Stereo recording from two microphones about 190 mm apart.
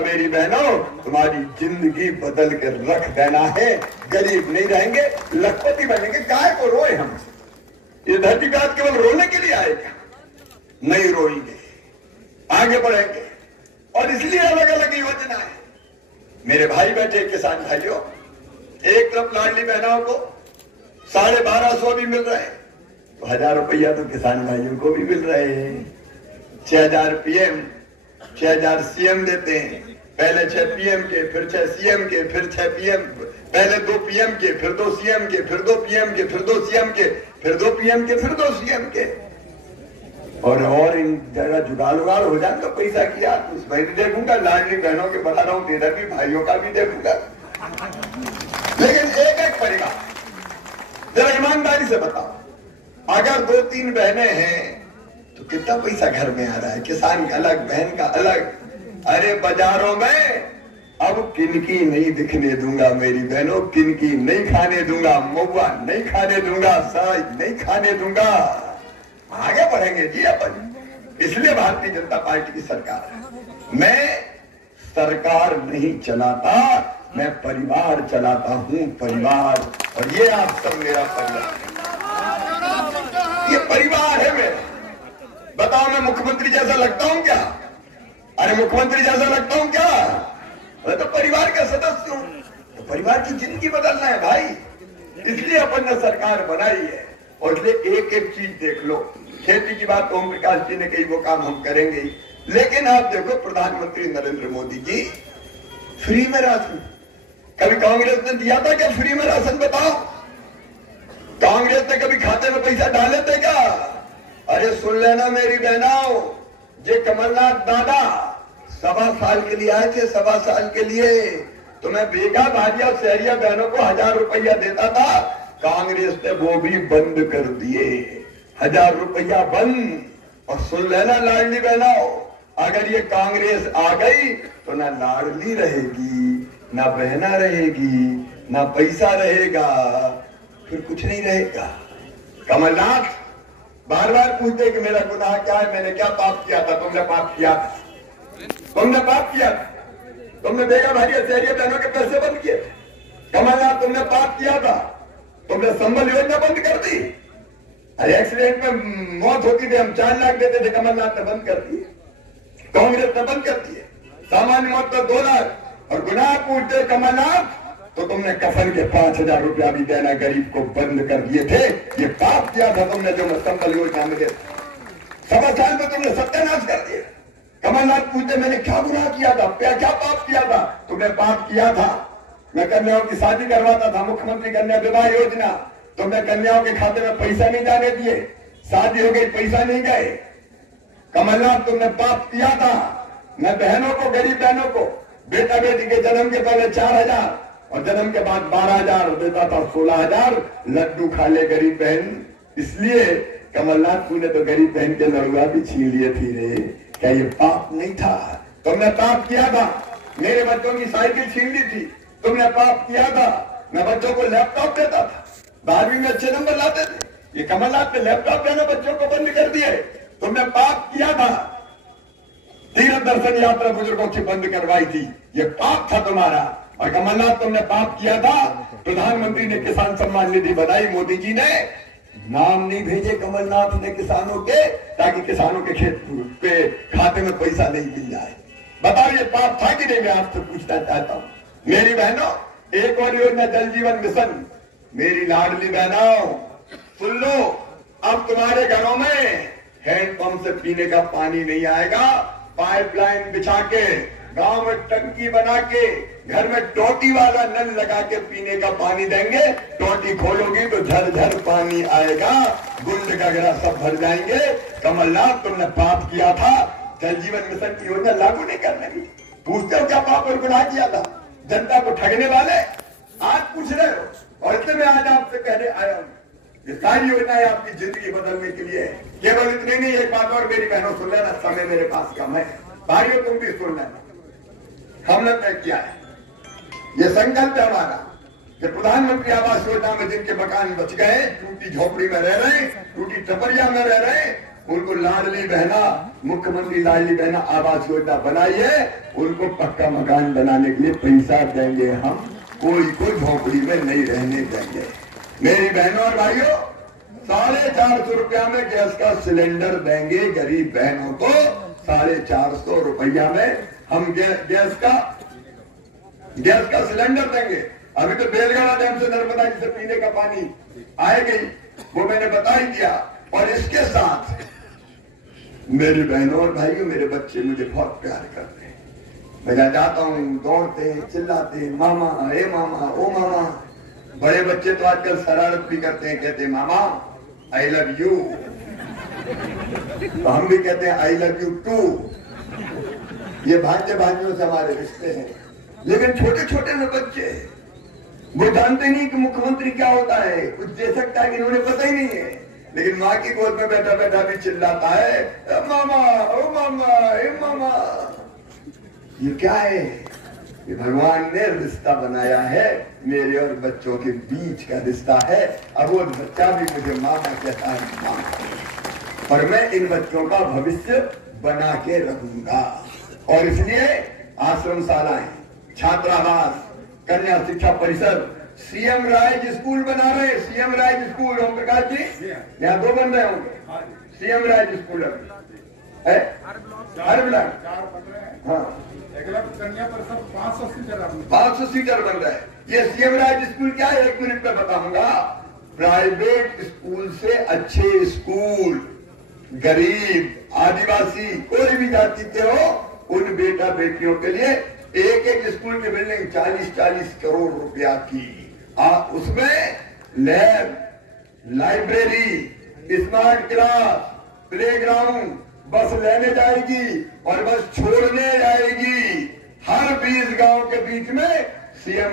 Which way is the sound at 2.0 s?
40° right (ahead or behind).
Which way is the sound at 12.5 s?
40° right (ahead or behind).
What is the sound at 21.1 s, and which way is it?
A man's voice, 40° right (ahead or behind).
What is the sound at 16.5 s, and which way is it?
A man's voice, 40° right (ahead or behind).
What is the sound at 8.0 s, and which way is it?
A man's voice, 40° right (ahead or behind).